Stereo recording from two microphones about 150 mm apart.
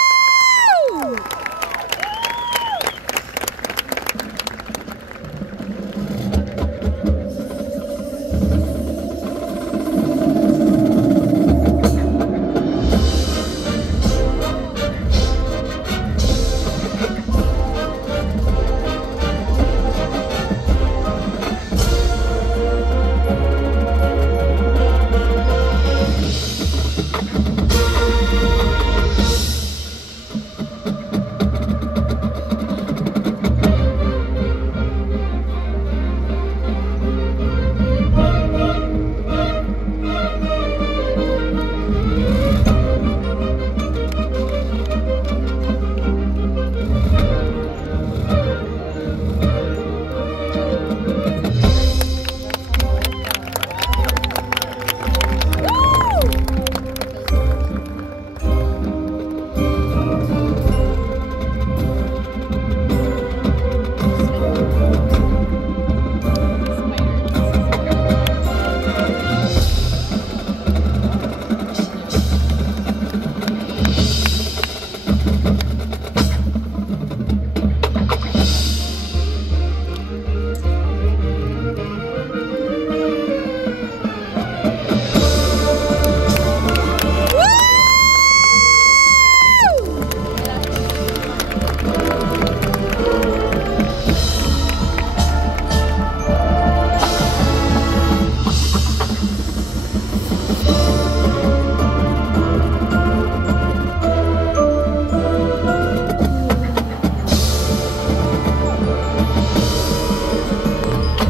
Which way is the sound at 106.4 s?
25° left (ahead or behind).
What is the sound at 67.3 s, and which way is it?
Music, 5° right (ahead or behind).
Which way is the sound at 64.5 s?
Centre (ahead or behind).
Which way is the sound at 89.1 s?
80° right.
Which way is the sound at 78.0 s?
15° left (ahead or behind).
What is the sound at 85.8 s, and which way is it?
Music, 20° left (ahead or behind).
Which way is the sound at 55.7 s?
25° left (ahead or behind).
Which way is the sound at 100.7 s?
20° left (ahead or behind).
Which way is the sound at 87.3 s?
75° right (ahead or behind).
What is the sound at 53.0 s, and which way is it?
Music, 45° left (ahead or behind).